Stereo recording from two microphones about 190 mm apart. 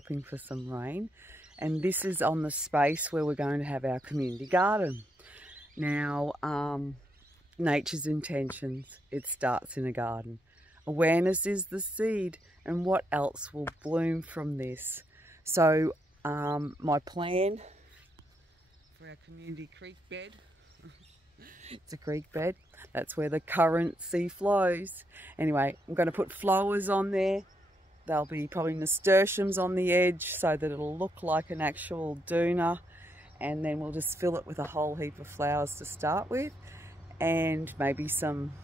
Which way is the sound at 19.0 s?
75° right (ahead or behind).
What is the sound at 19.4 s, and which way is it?
Speech, 70° right (ahead or behind).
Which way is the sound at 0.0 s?
10° right (ahead or behind).